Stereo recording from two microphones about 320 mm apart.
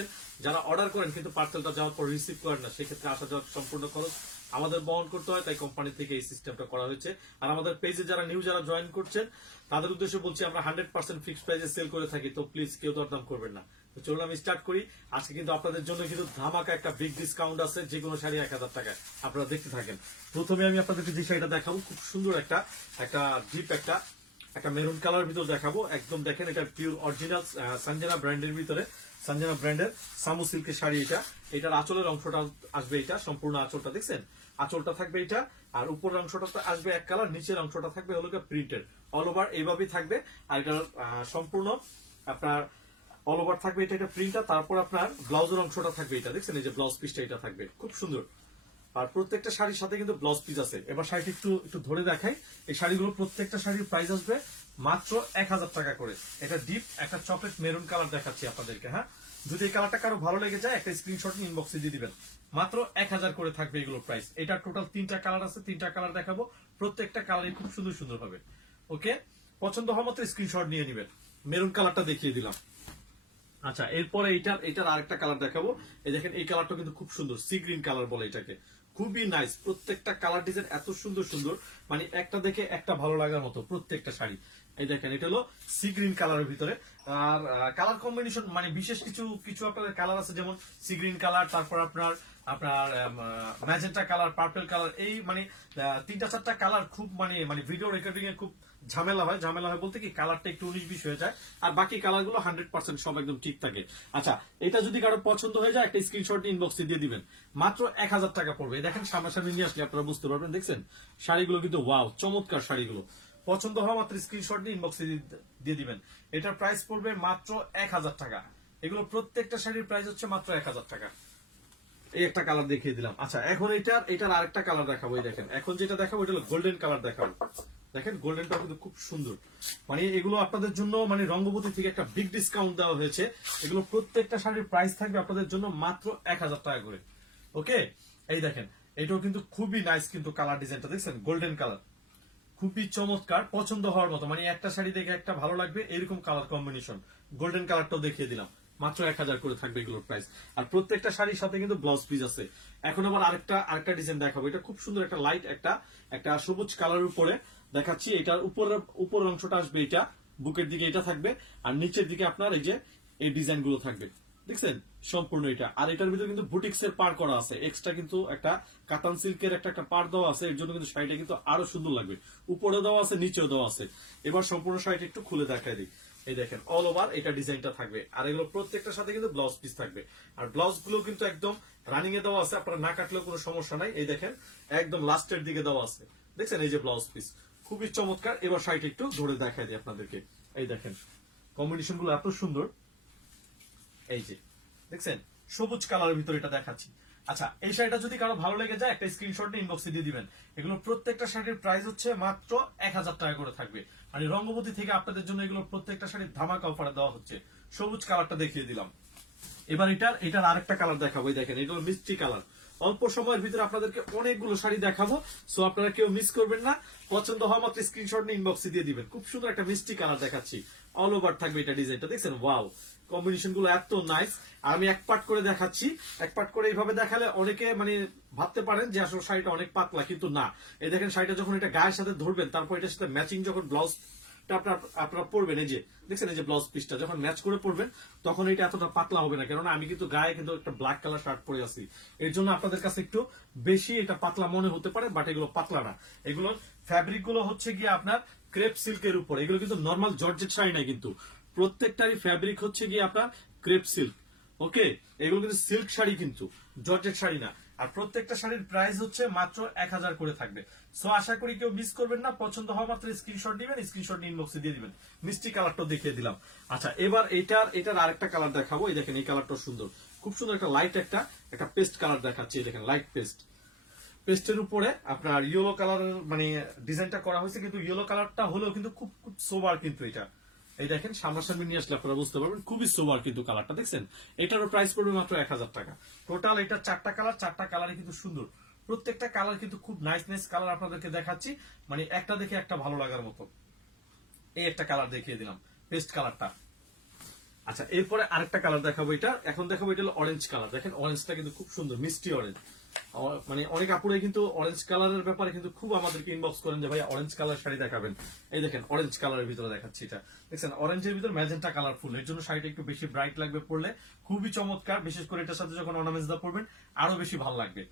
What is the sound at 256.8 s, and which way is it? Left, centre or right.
Speech, centre.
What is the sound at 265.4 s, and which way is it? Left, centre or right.
Speech, centre.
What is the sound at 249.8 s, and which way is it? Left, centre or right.
Speech, centre.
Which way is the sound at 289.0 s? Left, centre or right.
Centre.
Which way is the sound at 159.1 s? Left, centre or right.
Centre.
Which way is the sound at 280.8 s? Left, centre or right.
Centre.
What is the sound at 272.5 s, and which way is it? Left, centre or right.
Speech, centre.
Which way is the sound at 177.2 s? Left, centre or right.
Centre.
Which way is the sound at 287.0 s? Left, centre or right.
Centre.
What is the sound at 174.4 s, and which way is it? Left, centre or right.
Speech, centre.